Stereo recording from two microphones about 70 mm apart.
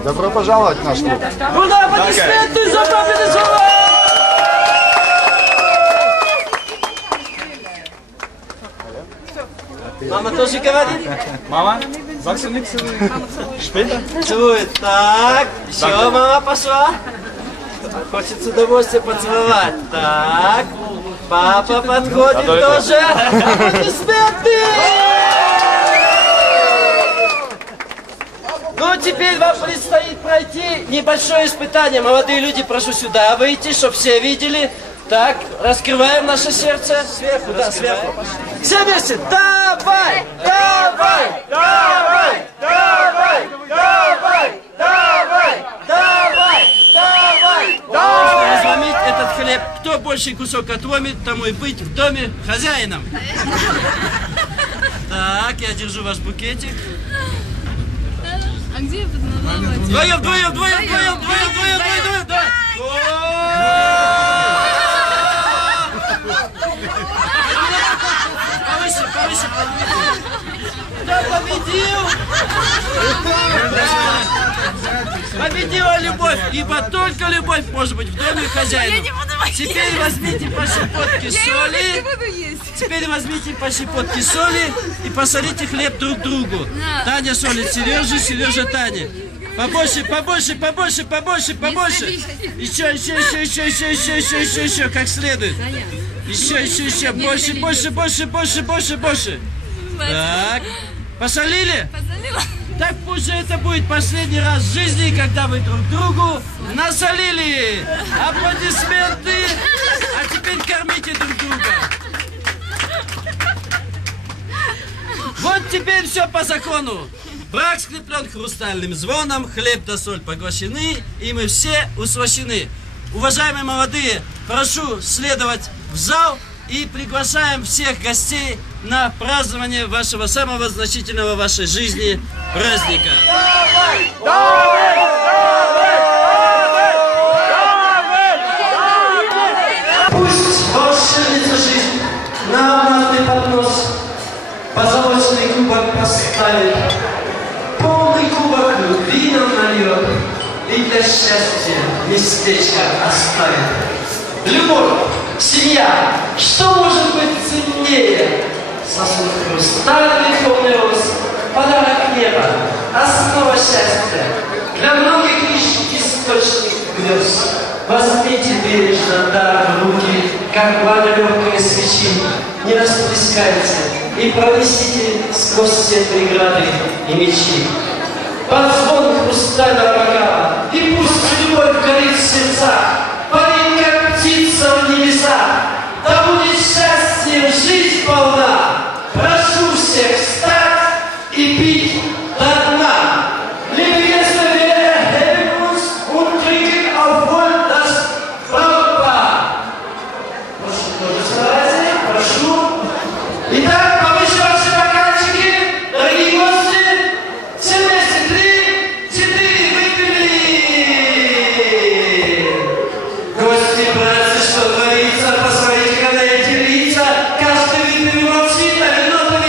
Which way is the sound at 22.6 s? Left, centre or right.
Centre.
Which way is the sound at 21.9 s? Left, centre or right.
Centre.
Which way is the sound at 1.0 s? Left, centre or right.
Left.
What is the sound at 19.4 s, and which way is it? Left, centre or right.
Speech, centre.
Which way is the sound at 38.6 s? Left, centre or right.
Right.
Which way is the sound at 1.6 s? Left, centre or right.
Right.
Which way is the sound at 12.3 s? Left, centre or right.
Centre.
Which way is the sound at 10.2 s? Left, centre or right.
Centre.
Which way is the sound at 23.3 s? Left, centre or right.
Centre.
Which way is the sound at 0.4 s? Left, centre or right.
Centre.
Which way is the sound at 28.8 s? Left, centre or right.
Centre.